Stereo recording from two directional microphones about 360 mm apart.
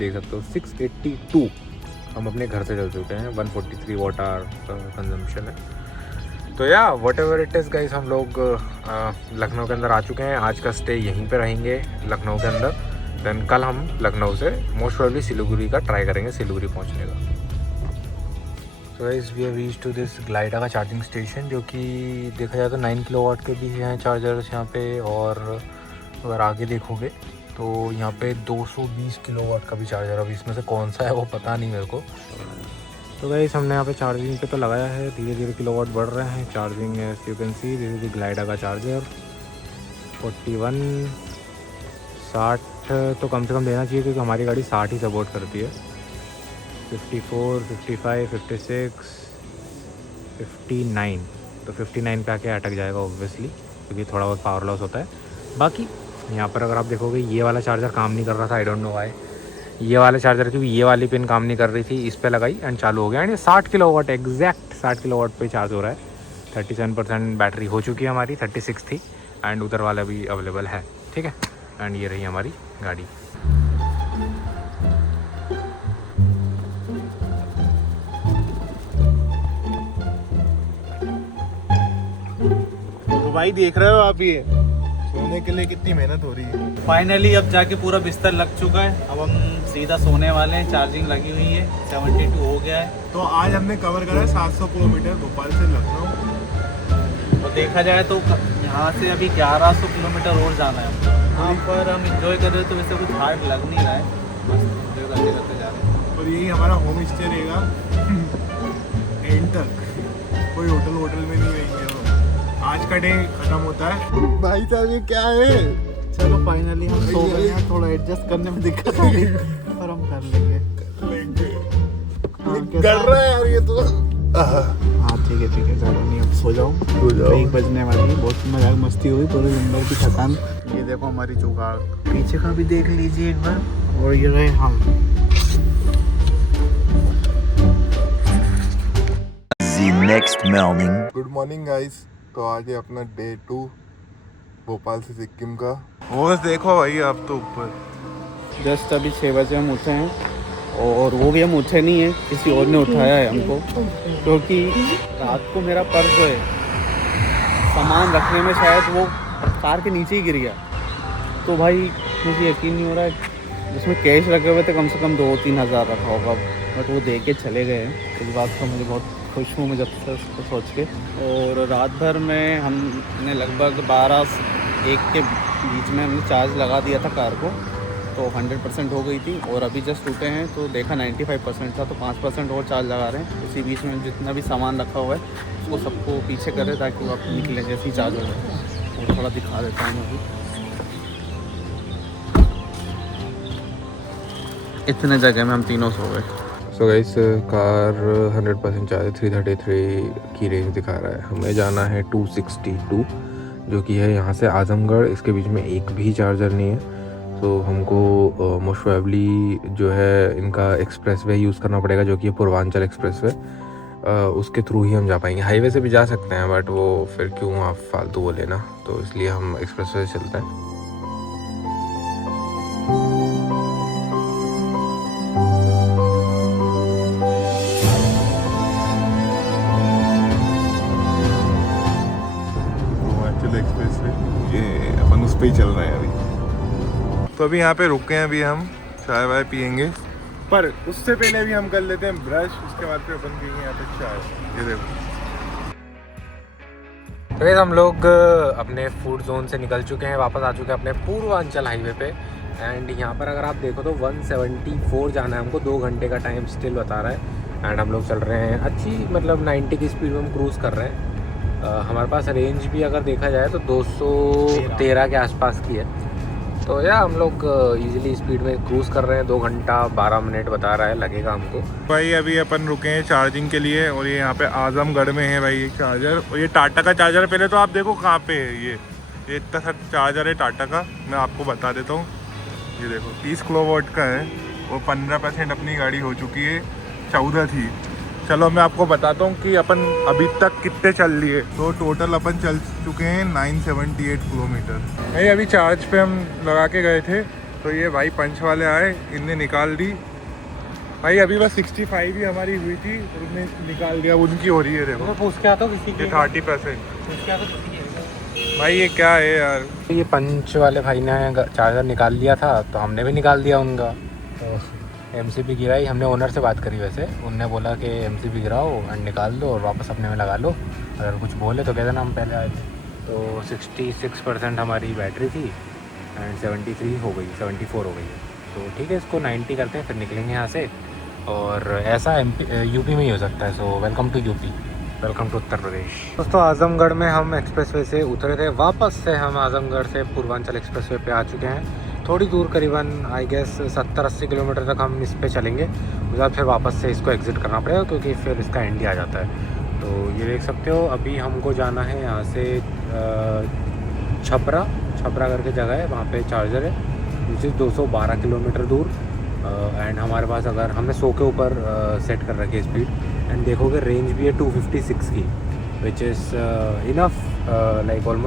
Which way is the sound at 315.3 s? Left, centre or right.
Centre.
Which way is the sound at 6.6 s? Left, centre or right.
Centre.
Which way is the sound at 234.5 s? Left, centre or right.
Centre.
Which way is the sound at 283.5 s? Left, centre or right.
Centre.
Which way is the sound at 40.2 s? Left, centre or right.
Centre.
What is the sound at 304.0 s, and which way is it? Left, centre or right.
Speech, right.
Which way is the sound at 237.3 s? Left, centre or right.
Centre.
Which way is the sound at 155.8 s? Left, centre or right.
Centre.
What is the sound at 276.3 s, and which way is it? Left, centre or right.
Speech, centre.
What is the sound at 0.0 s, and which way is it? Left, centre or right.
Speech, centre.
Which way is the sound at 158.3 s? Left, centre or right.
Centre.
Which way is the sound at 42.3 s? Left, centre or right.
Centre.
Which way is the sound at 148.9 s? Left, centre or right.
Centre.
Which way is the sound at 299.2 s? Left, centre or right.
Centre.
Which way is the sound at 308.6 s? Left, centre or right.
Centre.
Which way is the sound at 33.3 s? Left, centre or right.
Centre.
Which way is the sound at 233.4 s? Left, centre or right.
Centre.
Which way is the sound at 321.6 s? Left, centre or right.
Centre.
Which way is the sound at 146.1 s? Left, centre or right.
Centre.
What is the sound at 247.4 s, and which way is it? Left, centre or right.
Speech, centre.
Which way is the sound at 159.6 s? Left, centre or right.
Centre.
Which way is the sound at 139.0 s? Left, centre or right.
Centre.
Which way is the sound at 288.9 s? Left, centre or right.
Centre.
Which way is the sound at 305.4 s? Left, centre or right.
Centre.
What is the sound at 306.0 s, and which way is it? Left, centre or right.
Speech, centre.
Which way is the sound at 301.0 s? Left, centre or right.
Centre.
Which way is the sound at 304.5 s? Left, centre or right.
Centre.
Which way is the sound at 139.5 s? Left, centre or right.
Centre.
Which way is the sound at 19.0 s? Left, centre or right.
Centre.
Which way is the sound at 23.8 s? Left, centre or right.
Centre.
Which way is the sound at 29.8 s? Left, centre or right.
Centre.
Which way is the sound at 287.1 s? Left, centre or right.
Centre.